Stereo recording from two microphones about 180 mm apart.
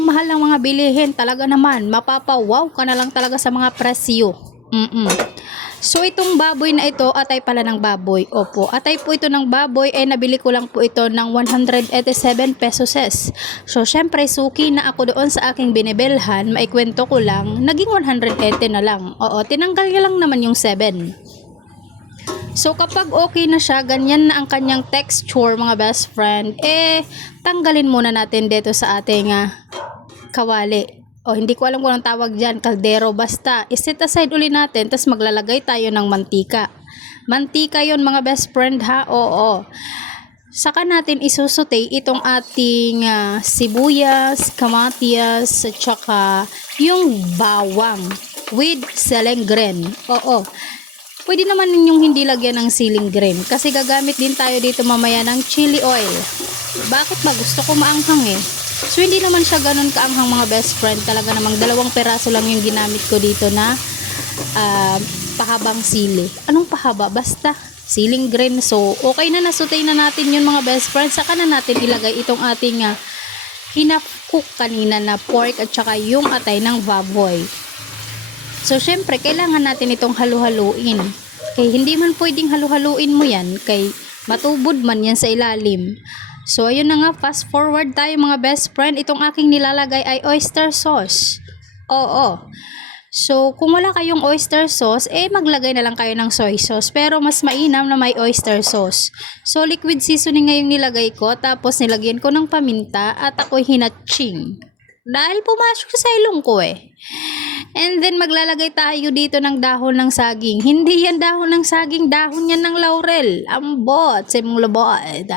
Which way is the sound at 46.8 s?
40° left (ahead or behind).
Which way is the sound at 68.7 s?
40° left (ahead or behind).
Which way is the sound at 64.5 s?
45° left (ahead or behind).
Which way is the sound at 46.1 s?
45° left (ahead or behind).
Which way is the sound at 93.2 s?
45° left (ahead or behind).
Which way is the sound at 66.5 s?
45° left (ahead or behind).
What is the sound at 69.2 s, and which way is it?
A woman's voice, 40° left (ahead or behind).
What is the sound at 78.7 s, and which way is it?
A woman's voice, 45° left (ahead or behind).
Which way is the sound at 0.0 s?
45° left (ahead or behind).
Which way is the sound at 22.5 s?
40° left (ahead or behind).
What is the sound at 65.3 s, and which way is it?
Stir, 45° left (ahead or behind).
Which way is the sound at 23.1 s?
45° left (ahead or behind).